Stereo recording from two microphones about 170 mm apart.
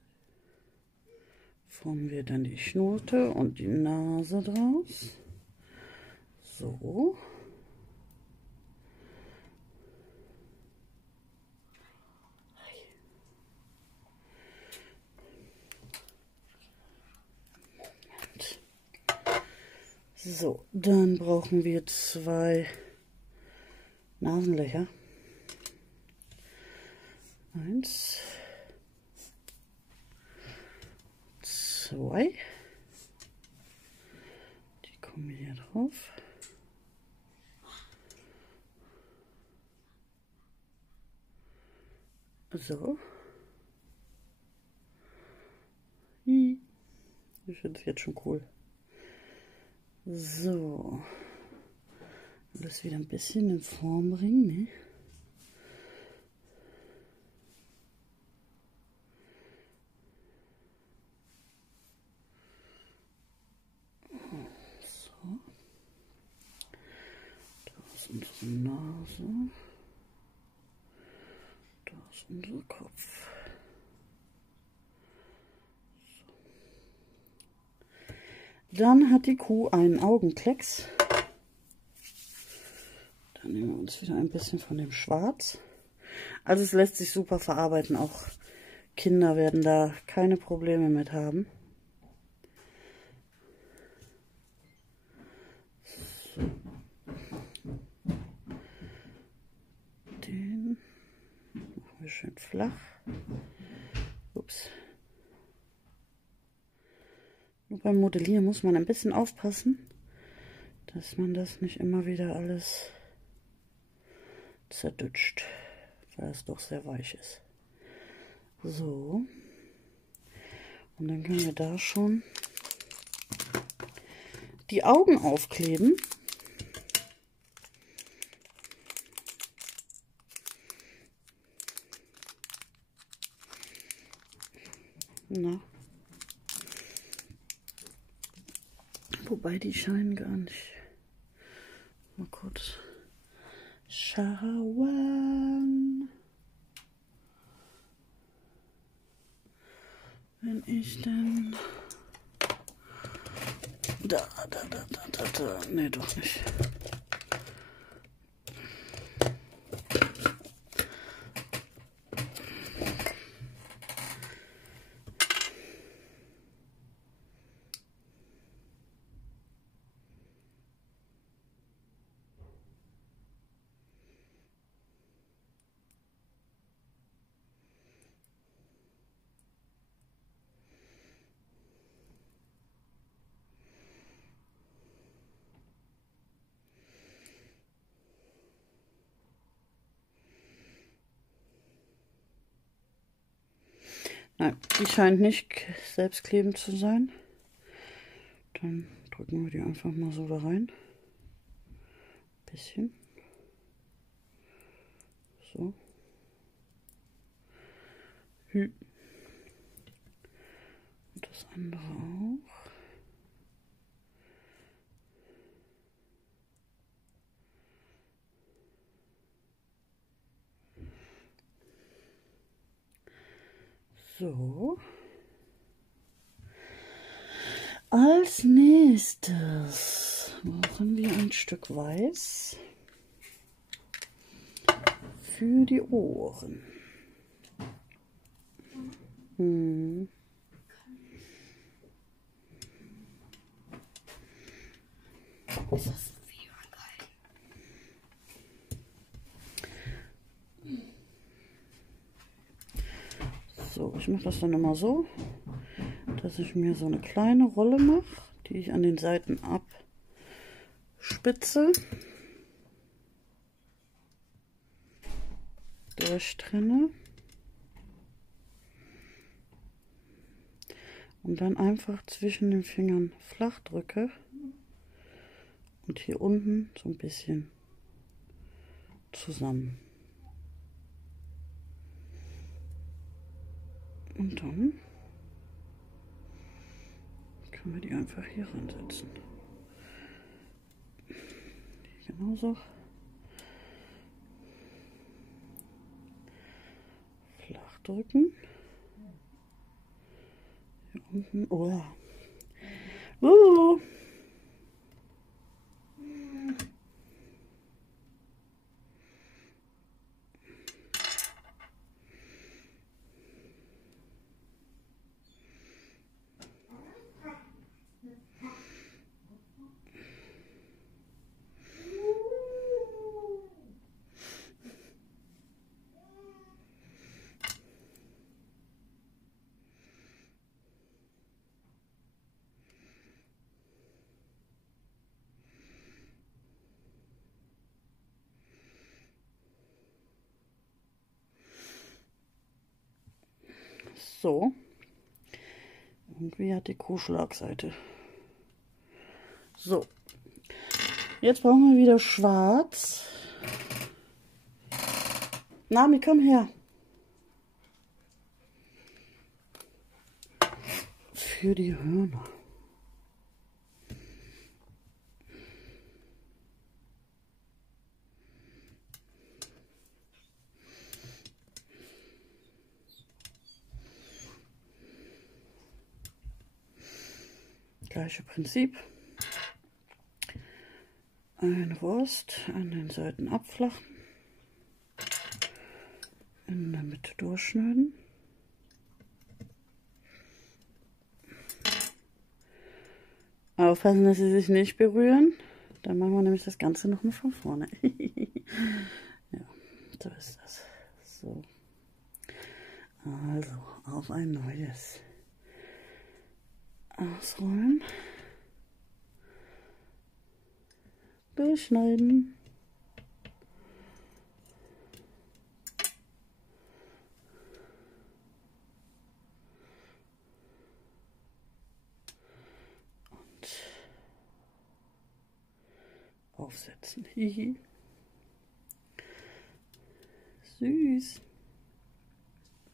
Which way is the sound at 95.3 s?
10° right (ahead or behind).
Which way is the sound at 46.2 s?
10° right (ahead or behind).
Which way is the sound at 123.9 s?
Centre (ahead or behind).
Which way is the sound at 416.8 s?
15° right (ahead or behind).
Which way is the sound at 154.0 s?
25° left (ahead or behind).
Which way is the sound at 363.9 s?
20° right (ahead or behind).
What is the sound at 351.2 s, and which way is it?
Speech, 35° right (ahead or behind).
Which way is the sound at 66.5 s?
15° right (ahead or behind).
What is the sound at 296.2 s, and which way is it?
Whispering, 10° right (ahead or behind).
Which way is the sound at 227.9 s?
30° right (ahead or behind).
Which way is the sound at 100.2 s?
10° right (ahead or behind).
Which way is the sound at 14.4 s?
5° right (ahead or behind).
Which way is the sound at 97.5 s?
15° right (ahead or behind).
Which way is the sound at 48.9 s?
15° right (ahead or behind).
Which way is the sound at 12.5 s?
25° right (ahead or behind).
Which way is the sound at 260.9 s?
20° left (ahead or behind).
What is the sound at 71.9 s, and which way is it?
Speech, 15° right (ahead or behind).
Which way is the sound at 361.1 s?
25° right (ahead or behind).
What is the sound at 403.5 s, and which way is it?
Speech, 25° right (ahead or behind).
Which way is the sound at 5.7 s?
10° right (ahead or behind).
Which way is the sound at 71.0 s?
15° right (ahead or behind).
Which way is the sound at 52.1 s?
10° right (ahead or behind).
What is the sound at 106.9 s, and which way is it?
Speech, 5° right (ahead or behind).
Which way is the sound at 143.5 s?
25° right (ahead or behind).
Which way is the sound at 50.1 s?
15° right (ahead or behind).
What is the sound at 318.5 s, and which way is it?
Wheeze, 5° right (ahead or behind).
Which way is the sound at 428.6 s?
10° right (ahead or behind).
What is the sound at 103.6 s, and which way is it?
Cupboard open or close, 10° right (ahead or behind).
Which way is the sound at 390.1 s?
10° right (ahead or behind).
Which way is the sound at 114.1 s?
10° right (ahead or behind).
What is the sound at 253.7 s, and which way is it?
Speech, 10° right (ahead or behind).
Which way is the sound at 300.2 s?
5° right (ahead or behind).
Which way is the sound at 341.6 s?
15° right (ahead or behind).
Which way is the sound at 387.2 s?
15° right (ahead or behind).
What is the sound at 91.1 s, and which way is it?
Speech, 5° right (ahead or behind).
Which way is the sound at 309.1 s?
10° right (ahead or behind).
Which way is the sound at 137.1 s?
5° left (ahead or behind).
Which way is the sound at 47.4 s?
10° right (ahead or behind).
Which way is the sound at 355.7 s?
15° right (ahead or behind).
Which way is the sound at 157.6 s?
20° left (ahead or behind).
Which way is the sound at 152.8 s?
20° left (ahead or behind).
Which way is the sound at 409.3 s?
Centre (ahead or behind).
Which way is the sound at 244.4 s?
Centre (ahead or behind).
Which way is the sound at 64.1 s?
20° right (ahead or behind).